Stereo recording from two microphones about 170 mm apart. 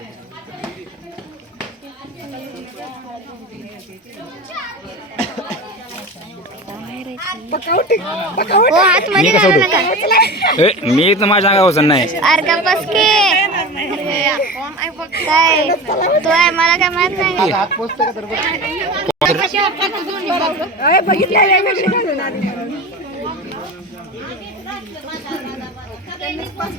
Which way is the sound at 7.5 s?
65° left (ahead or behind).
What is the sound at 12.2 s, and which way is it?
A child's voice, centre (ahead or behind).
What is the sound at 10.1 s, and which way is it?
Speech, 70° left (ahead or behind).